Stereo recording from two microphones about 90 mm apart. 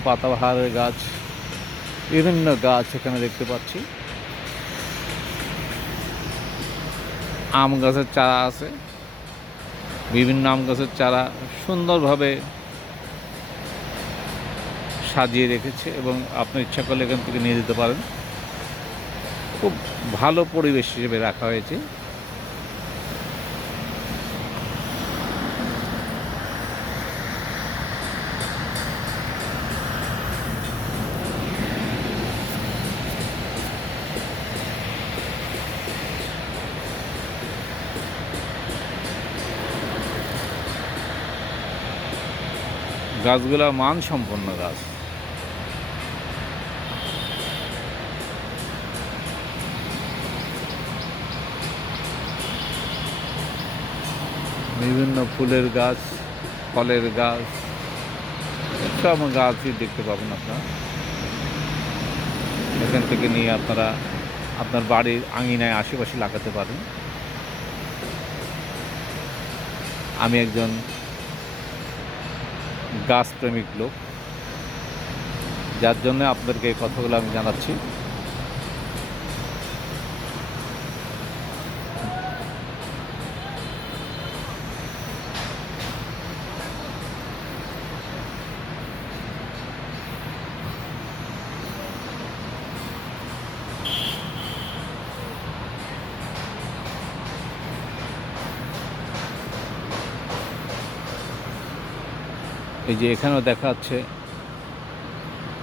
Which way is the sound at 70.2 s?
25° right (ahead or behind).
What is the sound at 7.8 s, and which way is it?
Speech, 20° right (ahead or behind).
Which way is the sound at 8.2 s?
Centre (ahead or behind).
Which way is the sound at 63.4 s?
15° right (ahead or behind).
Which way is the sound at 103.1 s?
20° right (ahead or behind).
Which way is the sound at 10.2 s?
Centre (ahead or behind).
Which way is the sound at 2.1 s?
25° right (ahead or behind).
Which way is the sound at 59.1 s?
5° right (ahead or behind).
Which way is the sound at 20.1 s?
20° right (ahead or behind).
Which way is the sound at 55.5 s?
20° right (ahead or behind).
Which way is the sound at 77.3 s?
20° right (ahead or behind).